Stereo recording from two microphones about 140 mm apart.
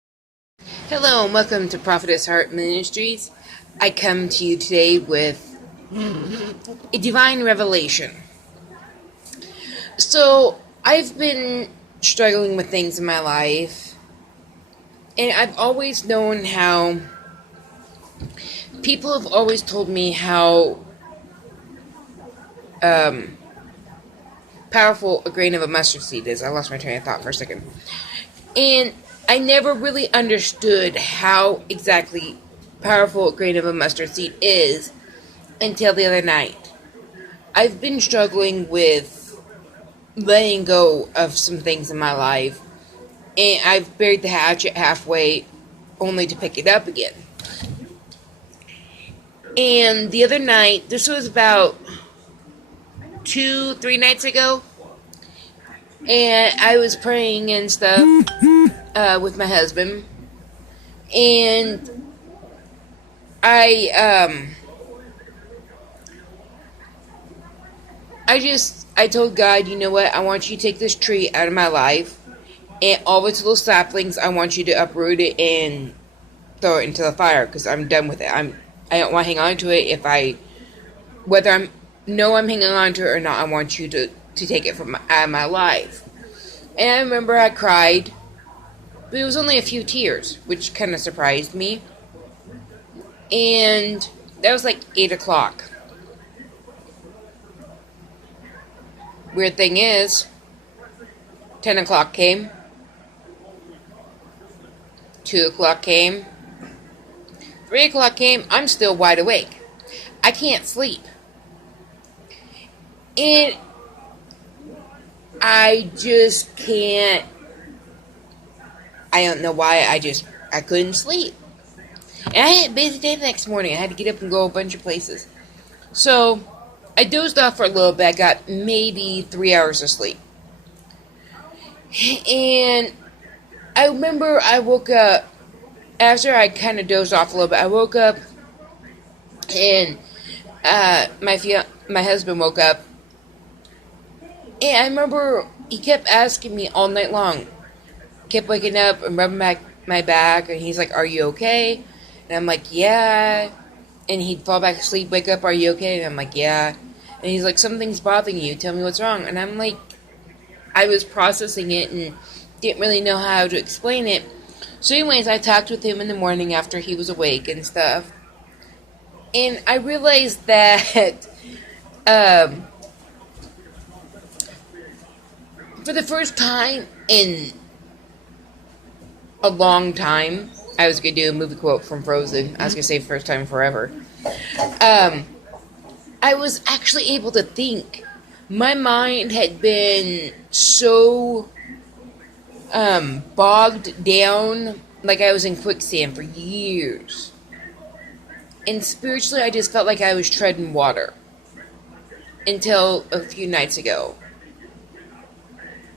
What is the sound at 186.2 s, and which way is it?
Speech, 15° left (ahead or behind).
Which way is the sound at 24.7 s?
15° left (ahead or behind).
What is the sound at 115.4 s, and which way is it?
Speech, 15° left (ahead or behind).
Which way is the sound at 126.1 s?
15° left (ahead or behind).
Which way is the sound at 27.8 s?
10° left (ahead or behind).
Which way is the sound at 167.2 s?
10° left (ahead or behind).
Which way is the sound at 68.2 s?
15° left (ahead or behind).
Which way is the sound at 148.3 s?
10° left (ahead or behind).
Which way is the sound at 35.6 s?
15° left (ahead or behind).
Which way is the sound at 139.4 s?
15° left (ahead or behind).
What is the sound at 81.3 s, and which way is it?
Speech, 10° left (ahead or behind).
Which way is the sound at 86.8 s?
15° left (ahead or behind).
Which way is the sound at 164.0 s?
50° right (ahead or behind).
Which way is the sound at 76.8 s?
10° left (ahead or behind).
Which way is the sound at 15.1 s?
15° left (ahead or behind).